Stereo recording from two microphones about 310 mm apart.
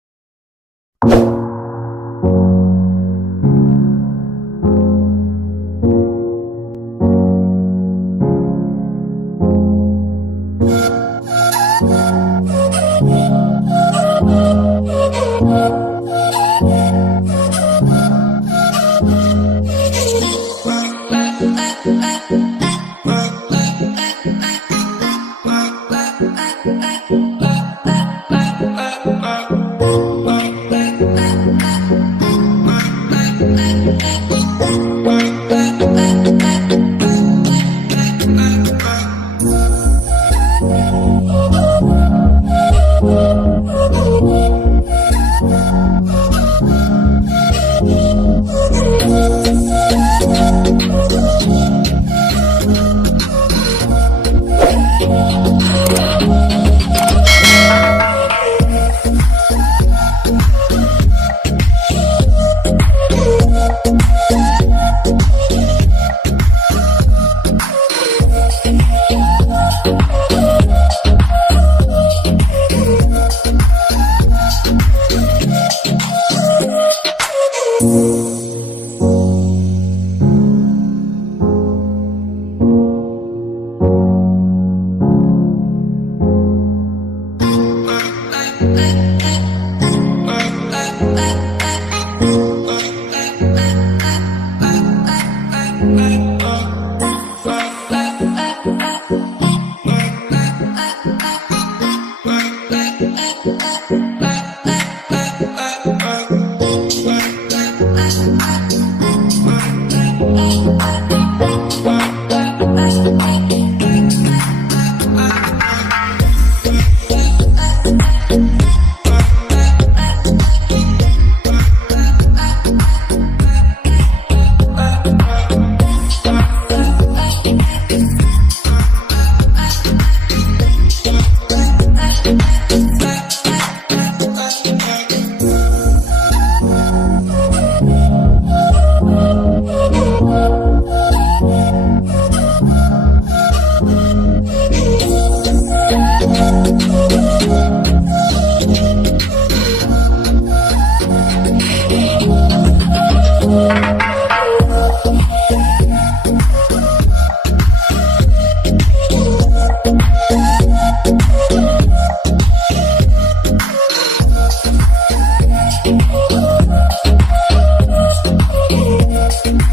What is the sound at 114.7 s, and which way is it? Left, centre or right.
Music, left.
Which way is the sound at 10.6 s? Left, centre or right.
Right.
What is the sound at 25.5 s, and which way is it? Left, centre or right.
Music, right.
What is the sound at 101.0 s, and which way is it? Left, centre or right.
Music, left.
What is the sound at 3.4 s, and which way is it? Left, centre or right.
Music, left.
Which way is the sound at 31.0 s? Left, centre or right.
Left.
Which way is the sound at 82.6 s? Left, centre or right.
Right.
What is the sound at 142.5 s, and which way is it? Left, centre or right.
Music, left.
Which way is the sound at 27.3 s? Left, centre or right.
Centre.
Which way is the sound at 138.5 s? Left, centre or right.
Centre.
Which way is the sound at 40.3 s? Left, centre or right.
Right.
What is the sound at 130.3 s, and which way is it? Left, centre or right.
Music, left.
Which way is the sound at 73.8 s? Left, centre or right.
Left.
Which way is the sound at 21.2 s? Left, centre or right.
Centre.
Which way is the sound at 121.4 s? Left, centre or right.
Right.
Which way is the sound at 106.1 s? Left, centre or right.
Centre.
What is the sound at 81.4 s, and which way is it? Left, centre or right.
Music, right.